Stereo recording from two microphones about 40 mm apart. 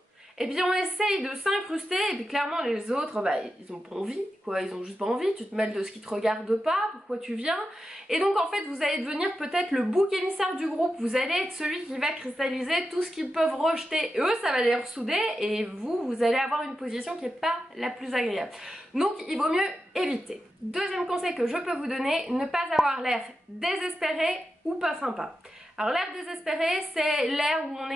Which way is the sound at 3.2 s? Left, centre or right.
Right.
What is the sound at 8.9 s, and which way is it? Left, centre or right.
A woman's voice, right.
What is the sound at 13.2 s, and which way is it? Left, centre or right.
A woman's voice, centre.